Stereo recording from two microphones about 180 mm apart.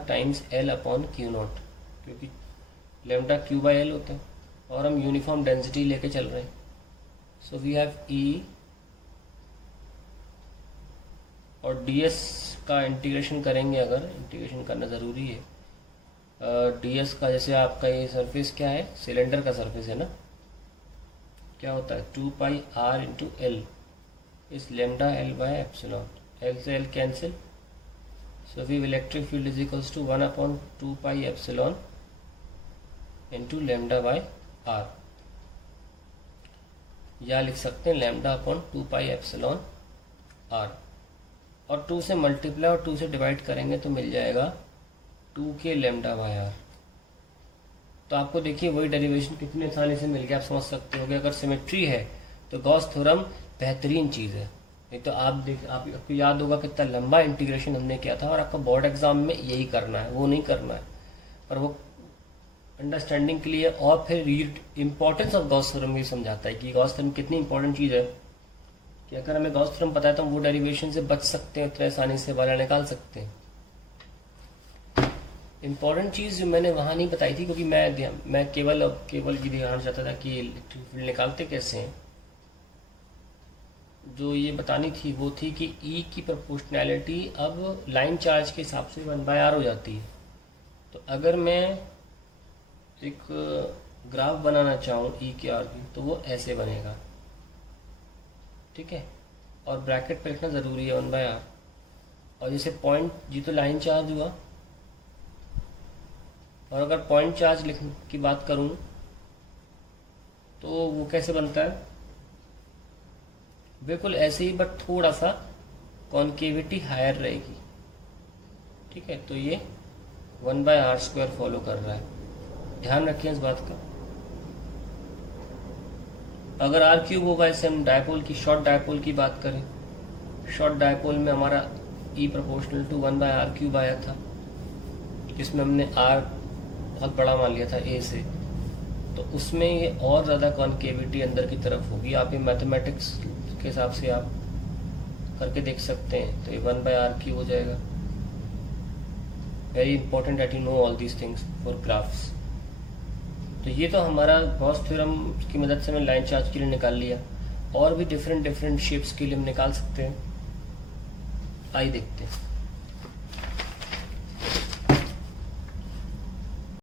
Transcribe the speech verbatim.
Times L upon Q not, क्योंकि lambda Q by L होता है और हम यूनिफॉर्म डेंसिटी लेके चल रहे हैं. सो वी हैव ई और डी एस का इंटीग्रेशन करेंगे, अगर इंटीग्रेशन करना ज़रूरी है. डी एस का जैसे आपका ये सरफेस क्या है, सिलेंडर का सरफेस है ना, क्या होता है to pi are into L इस lambda L by epsilon. L से L cancel, so we electric field is equals to one upon two pi epsilon into lambda by are, या लिख सकते हैं lambda upon two pi epsilon R. और to से multiply और to से divide करेंगे तो मिल जाएगा टू के लेमडा बाय आर. तो आपको देखिए वही डेरिवेशन कितने आसानी से मिल गया. आप समझ सकते हो कि अगर सिमेट्री है तो गॉस थ्योरम बेहतरीन चीज़ है. नहीं तो आप देख आप, आपको याद होगा कितना लंबा इंटीग्रेशन हमने किया था और आपका बोर्ड एग्जाम में यही करना है, वो नहीं करना है. और वो अंडरस्टैंडिंग के लिए और फिर इम्पोर्टेंस ऑफ गॉस थ्योरम भी समझाता है कि गॉस थ्योरम कितनी इंपॉर्टेंट चीज़ है कि अगर हमें गॉस थ्योरम पता है तो हम वो डेरिवेशन से बच सकते हैं, उतने आसानी से वाला निकाल सकते हैं. इम्पॉर्टेंट चीज़ जो मैंने वहाँ नहीं बताई थी, क्योंकि मैं मैं केवल केवल की ध्यान चाहता था कि इलेक्ट्रिक फील्ड निकालते कैसे हैं. जो ये बतानी थी वो थी कि ई की प्रोपोर्शनैलिटी अब लाइन चार्ज के हिसाब से वन बाय आर हो जाती है. तो अगर मैं एक ग्राफ बनाना चाहूँ ई के आर की तो वो ऐसे बनेगा, ठीक है. और ब्रैकेट पे लिखना ज़रूरी है वन बाय आर. और जैसे पॉइंट जी तो लाइन चार्ज हुआ, और अगर पॉइंट चार्ज लिखने की बात करूं तो वो कैसे बनता है, बिल्कुल ऐसे ही, बट थोड़ा सा कॉन्केविटी हायर रहेगी, ठीक है. तो ये one by are square follow कर रहा है, ध्यान रखिए इस बात का. अगर आर क्यूब होगा, ऐसे हम डायपोल की शॉर्ट डायपोल की बात करें, शॉर्ट डायपोल में हमारा ई proportional to one by are cube आया था, जिसमें हमने आर बहुत बड़ा मान लिया था ए से. तो उसमें ये और ज़्यादा कॉन्केविटी अंदर की तरफ होगी. आप ये मैथमेटिक्स के हिसाब से आप करके देख सकते हैं. तो ये वन बाय आर क्यूब हो जाएगा. Very important that you know all these things for graphs. तो ये तो हमारा गॉस थ्योरम की मदद से मैंने लाइन चार्ज के लिए निकाल लिया. और भी डिफरेंट डिफरेंट शेप्स के लिए हम निकाल सकते हैं. आइए देखते हैं.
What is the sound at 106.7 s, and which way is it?
Speech, 55° left (ahead or behind).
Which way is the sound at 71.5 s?
55° left (ahead or behind).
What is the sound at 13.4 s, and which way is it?
Speech, 50° left (ahead or behind).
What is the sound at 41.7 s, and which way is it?
Speech, 45° left (ahead or behind).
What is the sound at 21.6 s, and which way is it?
Speech, 55° left (ahead or behind).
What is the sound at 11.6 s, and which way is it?
Speech, 50° left (ahead or behind).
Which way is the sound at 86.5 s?
55° left (ahead or behind).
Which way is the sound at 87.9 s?
50° left (ahead or behind).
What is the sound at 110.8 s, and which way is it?
Speech, 55° left (ahead or behind).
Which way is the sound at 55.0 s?
50° left (ahead or behind).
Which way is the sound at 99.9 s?
55° left (ahead or behind).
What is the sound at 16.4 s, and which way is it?
Speech, 55° left (ahead or behind).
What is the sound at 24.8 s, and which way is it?
Speech, 55° left (ahead or behind).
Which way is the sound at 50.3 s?
55° left (ahead or behind).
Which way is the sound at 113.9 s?
55° left (ahead or behind).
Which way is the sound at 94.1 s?
55° left (ahead or behind).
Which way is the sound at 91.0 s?
55° left (ahead or behind).